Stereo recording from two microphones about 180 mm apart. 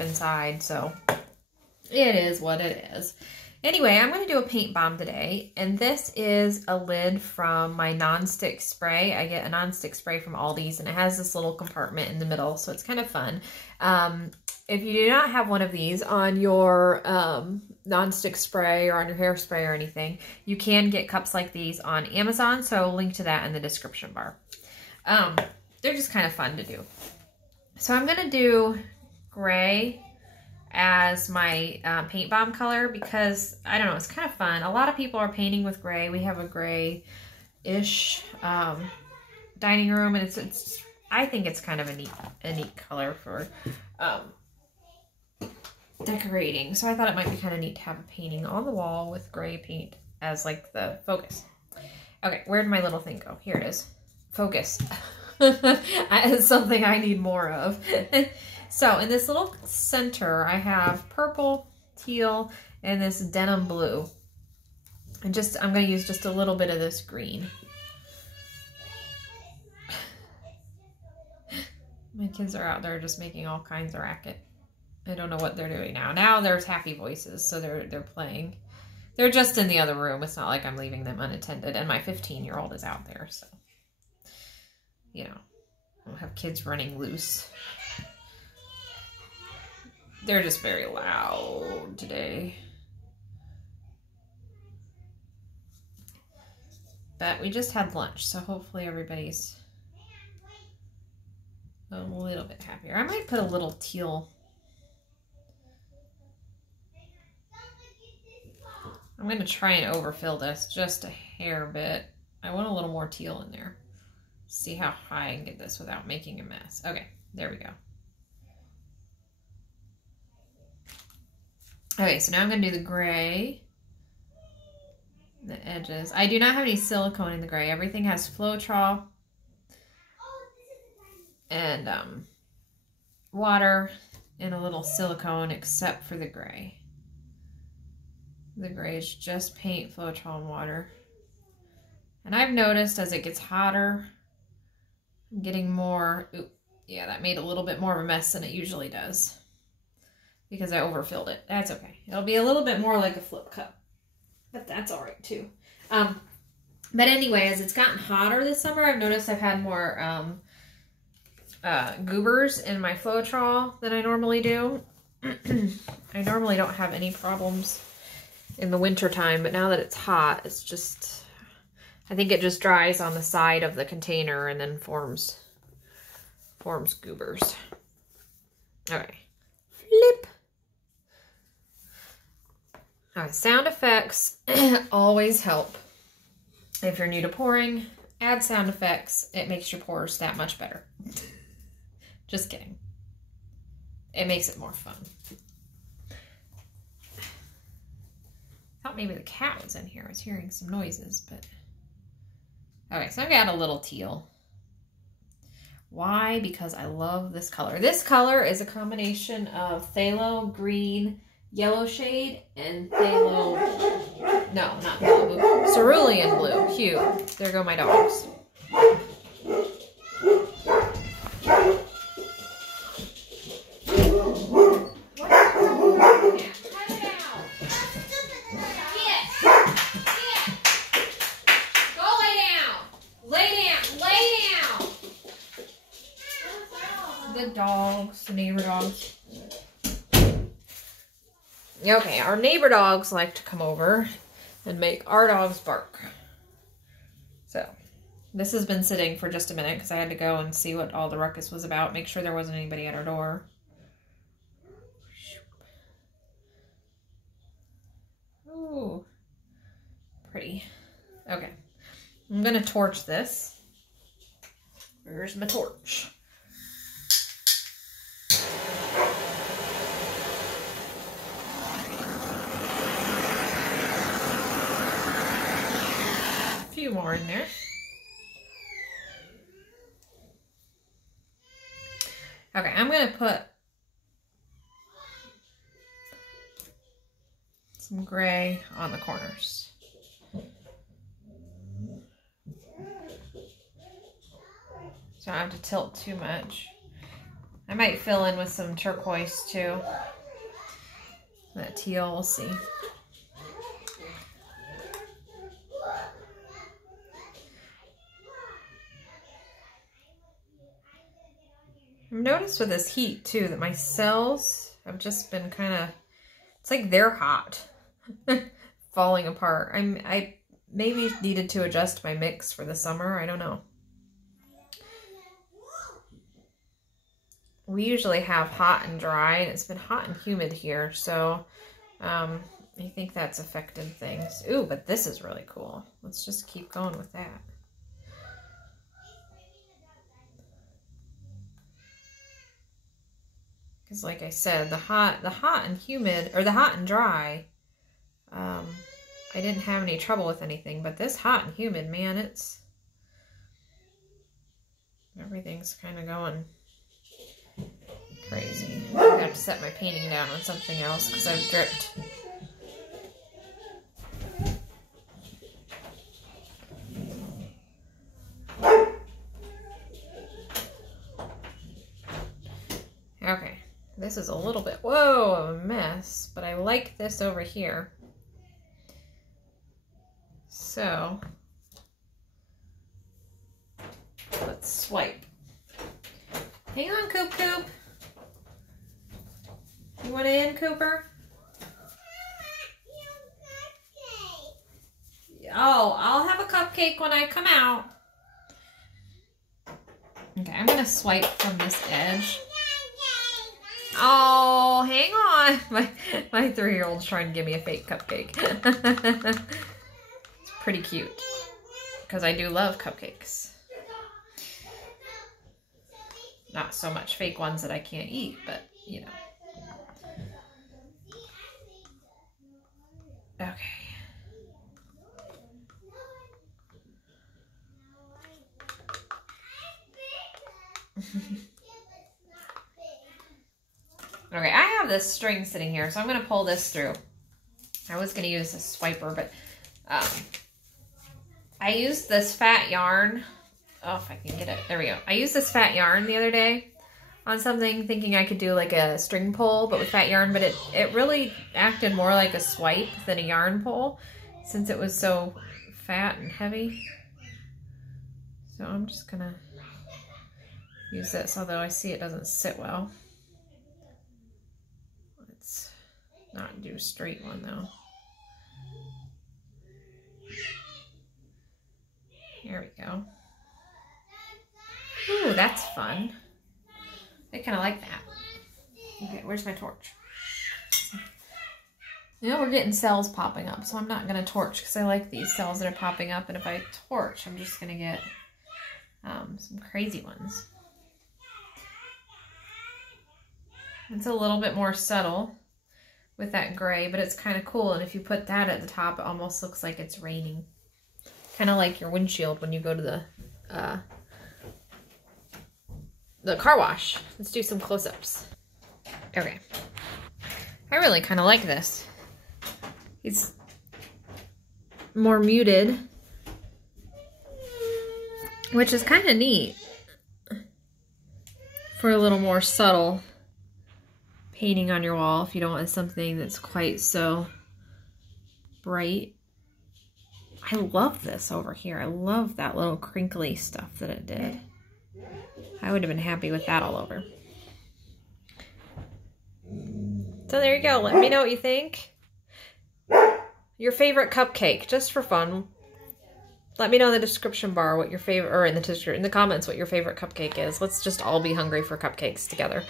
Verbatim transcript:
inside, so it is what it is. Anyway, I'm going to do a paint bomb today, and this is a lid from my nonstick spray. I get a nonstick spray from Aldi's, and it has this little compartment in the middle, so it's kind of fun. Um, if you do not have one of these on your um, nonstick spray or on your hairspray or anything, you can get cups like these on Amazon, so I'll link to that in the description bar. Um, they're just kind of fun to do. So I'm going to do gray as my uh, paint bomb color because, I don't know, it's kind of fun. A lot of people are painting with gray. We have a gray-ish um, dining room, and it's, it's, I think it's kind of a neat, a neat color for um, decorating. So I thought it might be kind of neat to have a painting on the wall with gray paint as like the focus. Okay, where did my little thing go? Here it is. Focus. It's something I need more of. So in this little center, I have purple, teal, and this denim blue. And just, I'm going to use just a little bit of this green. My kids are out there just making all kinds of racket. I don't know what they're doing now. Now there's happy voices, so they're they're playing. They're just in the other room. It's not like I'm leaving them unattended. And my fifteen-year-old is out there, so, you know, I don't have kids running loose. They're just very loud today. But we just had lunch, so hopefully everybody's a little bit happier. I might put a little teal. I'm going to try and overfill this just a hair bit. I want a little more teal in there. See how high I can get this without making a mess. Okay, there we go. Okay, so now I'm going to do the gray, the edges. I do not have any silicone in the gray. Everything has Floetrol and um, water and a little silicone except for the gray. The gray is just paint, Floetrol, and water. And I've noticed as it gets hotter, I'm getting more, ooh, yeah, that made a little bit more of a mess than it usually does. Because I overfilled it. That's okay. It'll be a little bit more like a flip cup. But that's alright too. Um, but anyway, as it's gotten hotter this summer, I've noticed I've had more um, uh, goobers in my Floetrol than I normally do. I normally don't have any problems in the winter time, but now that it's hot, it's just, I think it just dries on the side of the container and then forms, forms goobers. Okay. Flip. Alright, sound effects always help. If you're new to pouring, add sound effects. It makes your pours that much better. Just kidding. It makes it more fun. I thought maybe the cat was in here. I was hearing some noises, but... Okay, so I've got a little teal. Why? Because I love this color. This color is a combination of phthalo green yellow shade and phthalo, no, not phthalo blue, cerulean blue hue. There go my dogs. The dogs, the neighbor dogs. Okay, our neighbor dogs like to come over and make our dogs bark. So, this has been sitting for just a minute because I had to go and see what all the ruckus was about. Make sure there wasn't anybody at our door. Ooh, pretty. Okay, I'm going to torch this. Where's my torch? Few more in there. Okay, I'm going to put Some gray on the corners. So I don't have to tilt too much. I might fill in with some turquoise too. That teal, we'll see. I've noticed with this heat too that my cells have just been kind of, it's like they're hot. Falling apart. I'm, I maybe needed to adjust my mix for the summer. I don't know. We usually have hot and dry, and it's been hot and humid here, so um, I think that's affected things. Ooh, but this is really cool. Let's just keep going with that. Because like I said, the hot, the hot and humid, or the hot and dry, um, I didn't have any trouble with anything, but this hot and humid, man, it's, everything's kind of going crazy. I have to set my painting down on something else because I've dripped. Okay, this is a little bit, whoa, of a mess, but I like this over here. So, let's swipe. Hang on, Coop Coop. You want in, Cooper? Oh, I'll have a cupcake when I come out. Okay, I'm gonna swipe from this edge. Oh, hang on. My, my three-year-old's trying to give me a fake cupcake. It's pretty cute, because I do love cupcakes. Not so much fake ones that I can't eat, but, you know. Okay. Okay, I have this string sitting here, so I'm going to pull this through. I was going to use a swiper, but um, I used this fat yarn. Oh, if I can get it. There we go. I used this fat yarn the other day on something, thinking I could do like a string pull, but with fat yarn, but it, it really acted more like a swipe than a yarn pull, since it was so fat and heavy. So I'm just going to use this, although I see it doesn't sit well. Let's not do a straight one though. Here we go. Ooh, that's fun. I kind of like that. Okay, where's my torch? You know, we're getting cells popping up, so I'm not going to torch because I like these cells that are popping up, and if I torch, I'm just going to get um, some crazy ones. It's a little bit more subtle with that gray, but it's kind of cool, and if you put that at the top, it almost looks like it's raining. Kind of like your windshield when you go to the uh, the car wash. Let's do some close-ups. Okay. I really kind of like this. It's more muted, which is kind of neat for a little more subtle painting on your wall if you don't want something that's quite so bright. I love this over here. I love that little crinkly stuff that it did. I would have been happy with that all over. So there you go. Let me know what you think. Your favorite cupcake, just for fun. Let me know in the description bar what your favorite, or in the in the comments what your favorite cupcake is. Let's just all be hungry for cupcakes together.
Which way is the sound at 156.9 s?
40° left (ahead or behind).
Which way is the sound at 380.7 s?
25° left (ahead or behind).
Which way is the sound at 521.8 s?
5° left (ahead or behind).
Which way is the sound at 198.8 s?
10° left (ahead or behind).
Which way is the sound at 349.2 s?
20° left (ahead or behind).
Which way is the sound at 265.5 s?
20° left (ahead or behind).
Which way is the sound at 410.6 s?
10° left (ahead or behind).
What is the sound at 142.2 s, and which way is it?
Speech, 25° left (ahead or behind).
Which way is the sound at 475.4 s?
15° left (ahead or behind).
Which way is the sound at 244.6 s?
25° left (ahead or behind).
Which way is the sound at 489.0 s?
5° right (ahead or behind).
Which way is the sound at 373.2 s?
25° left (ahead or behind).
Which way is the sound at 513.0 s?
10° left (ahead or behind).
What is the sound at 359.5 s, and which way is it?
Speech, 20° left (ahead or behind).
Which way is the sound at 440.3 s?
35° right (ahead or behind).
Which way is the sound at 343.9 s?
20° left (ahead or behind).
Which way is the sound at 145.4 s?
25° left (ahead or behind).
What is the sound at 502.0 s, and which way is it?
Speech, 25° left (ahead or behind).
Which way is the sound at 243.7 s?
40° left (ahead or behind).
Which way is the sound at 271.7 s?
Centre (ahead or behind).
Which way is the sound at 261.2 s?
25° left (ahead or behind).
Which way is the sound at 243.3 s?
25° left (ahead or behind).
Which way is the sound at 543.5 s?
5° left (ahead or behind).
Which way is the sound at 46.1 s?
35° left (ahead or behind).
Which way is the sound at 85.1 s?
25° left (ahead or behind).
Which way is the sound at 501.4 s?
40° left (ahead or behind).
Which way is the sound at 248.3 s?
30° left (ahead or behind).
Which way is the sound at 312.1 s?
10° left (ahead or behind).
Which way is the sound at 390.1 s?
20° left (ahead or behind).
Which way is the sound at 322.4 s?
15° left (ahead or behind).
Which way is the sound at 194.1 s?
30° left (ahead or behind).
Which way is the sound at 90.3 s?
25° left (ahead or behind).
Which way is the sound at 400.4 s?
30° left (ahead or behind).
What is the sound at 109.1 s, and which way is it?
Speech, 20° left (ahead or behind).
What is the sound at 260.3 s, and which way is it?
Speech, 30° left (ahead or behind).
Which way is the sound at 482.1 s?
15° left (ahead or behind).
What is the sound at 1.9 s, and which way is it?
A woman's voice, 20° left (ahead or behind).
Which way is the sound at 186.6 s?
10° left (ahead or behind).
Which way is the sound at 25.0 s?
25° left (ahead or behind).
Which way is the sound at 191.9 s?
30° left (ahead or behind).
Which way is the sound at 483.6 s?
15° left (ahead or behind).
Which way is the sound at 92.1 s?
25° left (ahead or behind).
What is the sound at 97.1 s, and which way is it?
Speech, 20° left (ahead or behind).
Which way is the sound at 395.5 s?
25° left (ahead or behind).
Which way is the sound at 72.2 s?
20° left (ahead or behind).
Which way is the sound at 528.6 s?
5° left (ahead or behind).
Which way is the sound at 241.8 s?
15° right (ahead or behind).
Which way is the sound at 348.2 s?
25° left (ahead or behind).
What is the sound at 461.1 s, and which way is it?
Speech, 10° left (ahead or behind).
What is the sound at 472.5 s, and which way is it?
Speech, 20° left (ahead or behind).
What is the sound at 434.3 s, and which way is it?
A woman's voice, 5° right (ahead or behind).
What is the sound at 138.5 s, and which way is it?
Speech, 25° left (ahead or behind).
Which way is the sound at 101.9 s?
30° left (ahead or behind).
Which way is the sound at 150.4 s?
25° left (ahead or behind).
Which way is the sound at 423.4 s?
5° left (ahead or behind).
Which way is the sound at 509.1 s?
Centre (ahead or behind).